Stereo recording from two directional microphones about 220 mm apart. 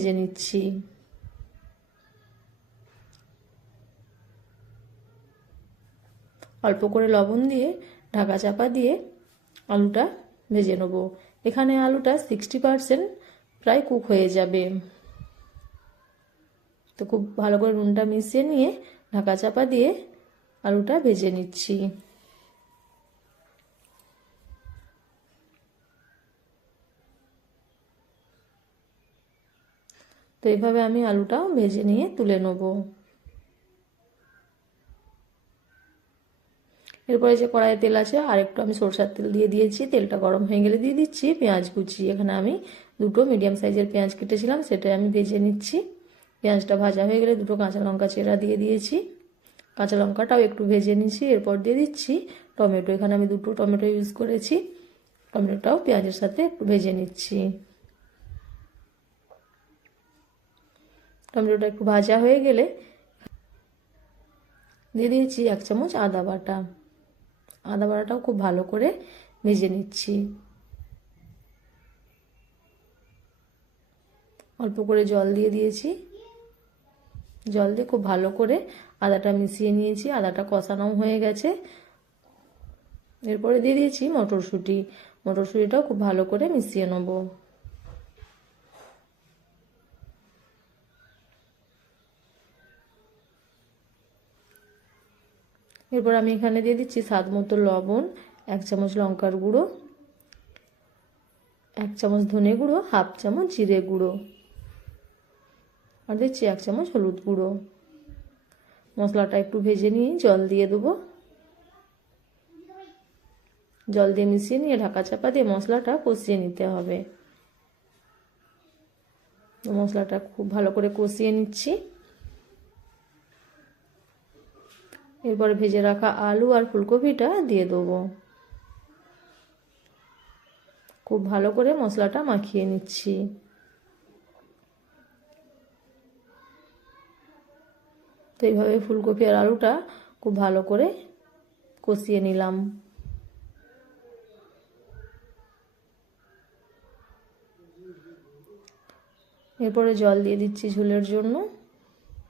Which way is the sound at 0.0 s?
30° right (ahead or behind).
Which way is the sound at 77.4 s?
25° right (ahead or behind).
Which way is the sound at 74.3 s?
30° right (ahead or behind).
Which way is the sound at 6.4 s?
30° right (ahead or behind).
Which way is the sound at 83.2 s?
25° right (ahead or behind).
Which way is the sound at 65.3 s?
30° right (ahead or behind).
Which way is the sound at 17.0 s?
30° right (ahead or behind).